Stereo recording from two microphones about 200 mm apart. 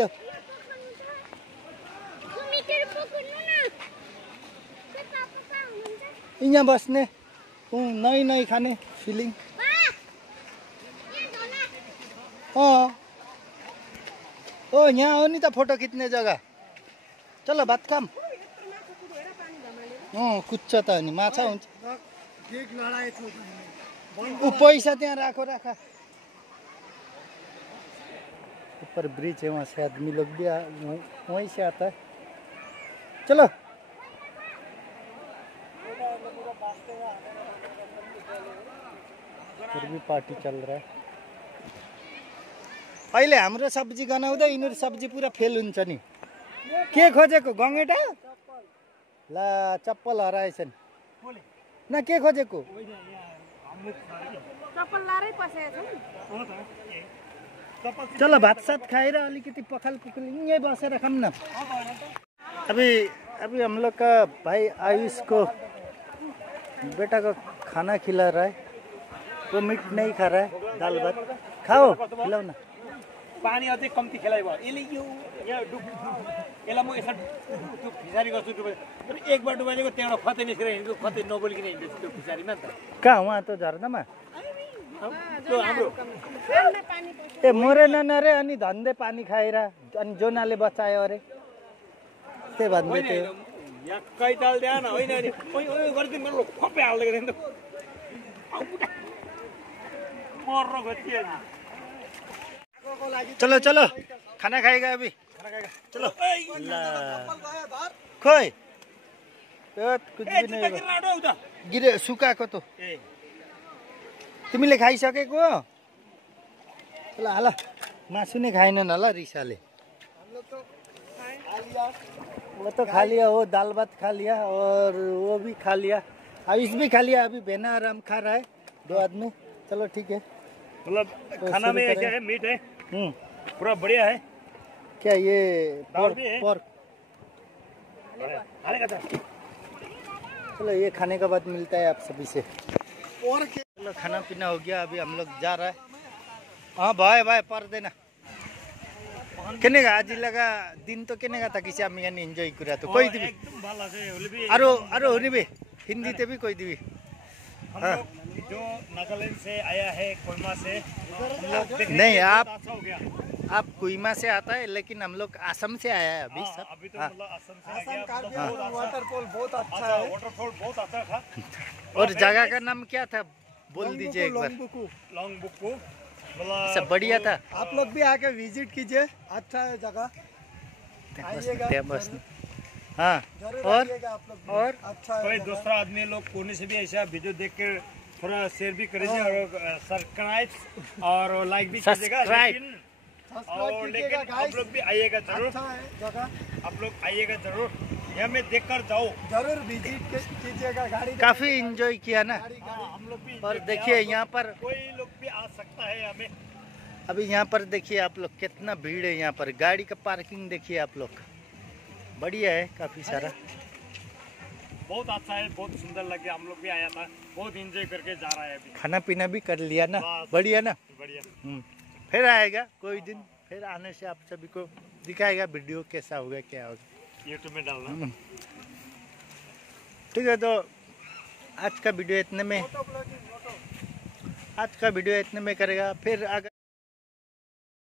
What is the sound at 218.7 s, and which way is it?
Speech, 15° right (ahead or behind).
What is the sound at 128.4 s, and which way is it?
Speech, 25° right (ahead or behind).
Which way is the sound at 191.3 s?
35° right (ahead or behind).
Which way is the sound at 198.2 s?
5° right (ahead or behind).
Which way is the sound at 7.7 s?
35° right (ahead or behind).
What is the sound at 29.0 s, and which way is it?
Speech, 15° right (ahead or behind).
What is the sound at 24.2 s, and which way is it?
Speech, 40° right (ahead or behind).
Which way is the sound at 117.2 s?
30° right (ahead or behind).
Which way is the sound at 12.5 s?
30° right (ahead or behind).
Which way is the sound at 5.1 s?
45° right (ahead or behind).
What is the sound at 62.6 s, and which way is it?
A man's voice, 10° left (ahead or behind).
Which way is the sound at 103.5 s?
20° right (ahead or behind).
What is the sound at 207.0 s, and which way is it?
Speech, 15° right (ahead or behind).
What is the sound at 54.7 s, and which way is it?
Speech, 90° right.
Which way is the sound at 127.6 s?
50° right (ahead or behind).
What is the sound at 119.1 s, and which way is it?
A man's voice, 55° right (ahead or behind).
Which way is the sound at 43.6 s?
30° right (ahead or behind).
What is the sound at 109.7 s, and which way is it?
A man's voice, 10° right (ahead or behind).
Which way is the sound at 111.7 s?
20° right (ahead or behind).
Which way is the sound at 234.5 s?
5° right (ahead or behind).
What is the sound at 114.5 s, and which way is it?
A man's voice, 15° right (ahead or behind).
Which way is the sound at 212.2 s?
5° right (ahead or behind).